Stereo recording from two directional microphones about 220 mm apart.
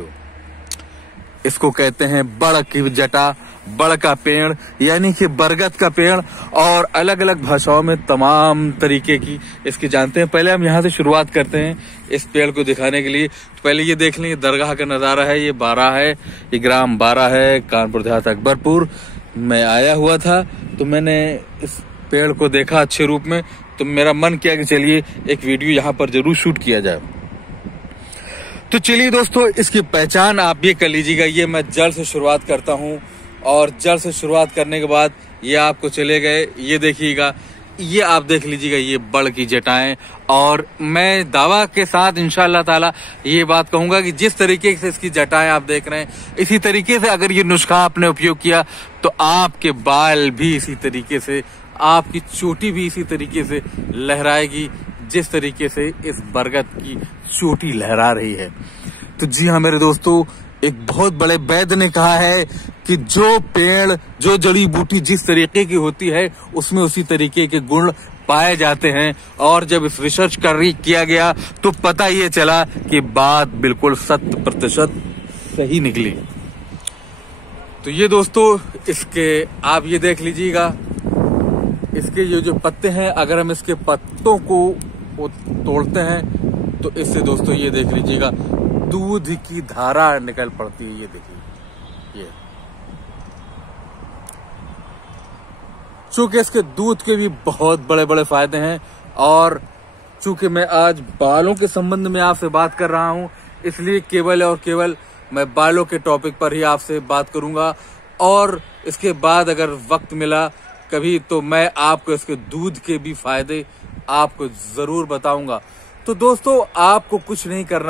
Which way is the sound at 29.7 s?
20° right (ahead or behind).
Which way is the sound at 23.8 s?
Centre (ahead or behind).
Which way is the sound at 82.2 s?
15° right (ahead or behind).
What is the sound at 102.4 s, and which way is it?
Speech, 5° right (ahead or behind).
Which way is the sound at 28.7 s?
5° right (ahead or behind).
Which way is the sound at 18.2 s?
15° right (ahead or behind).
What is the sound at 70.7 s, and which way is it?
Speech, centre (ahead or behind).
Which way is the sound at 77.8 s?
5° right (ahead or behind).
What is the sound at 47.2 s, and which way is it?
A man's voice, 5° right (ahead or behind).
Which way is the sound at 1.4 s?
15° right (ahead or behind).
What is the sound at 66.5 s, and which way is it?
Speech, 20° left (ahead or behind).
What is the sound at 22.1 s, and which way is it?
A man's voice, 15° right (ahead or behind).